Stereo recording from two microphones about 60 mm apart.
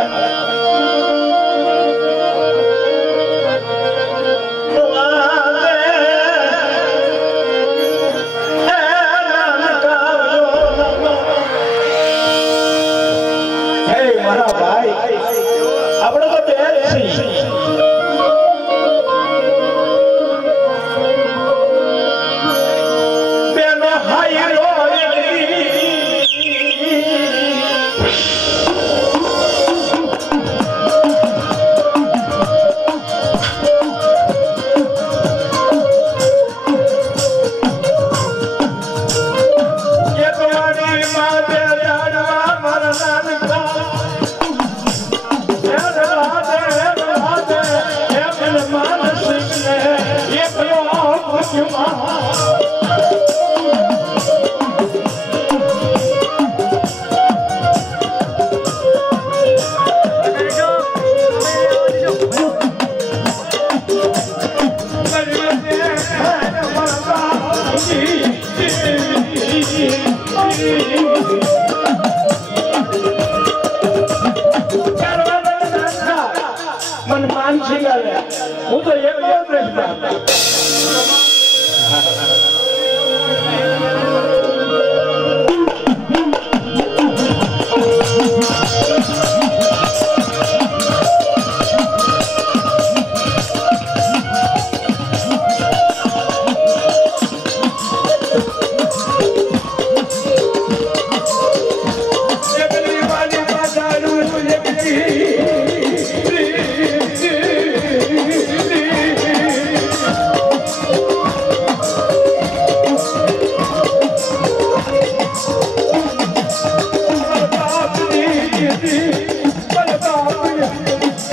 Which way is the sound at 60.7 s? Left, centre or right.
Centre.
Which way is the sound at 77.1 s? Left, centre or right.
Centre.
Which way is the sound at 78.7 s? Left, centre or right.
Centre.